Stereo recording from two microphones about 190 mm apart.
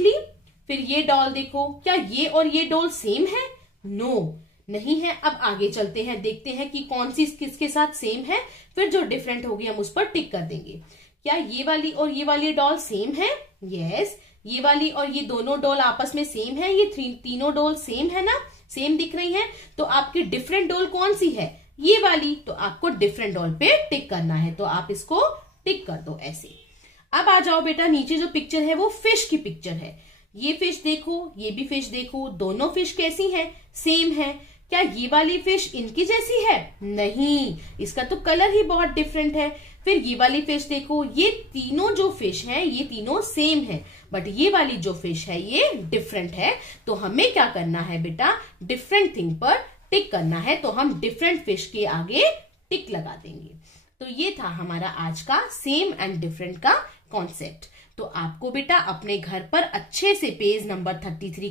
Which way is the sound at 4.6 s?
35° left (ahead or behind).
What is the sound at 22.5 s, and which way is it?
A woman's voice, 40° left (ahead or behind).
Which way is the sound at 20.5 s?
35° left (ahead or behind).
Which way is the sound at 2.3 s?
35° left (ahead or behind).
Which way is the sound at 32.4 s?
35° left (ahead or behind).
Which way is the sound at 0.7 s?
35° left (ahead or behind).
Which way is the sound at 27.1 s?
35° left (ahead or behind).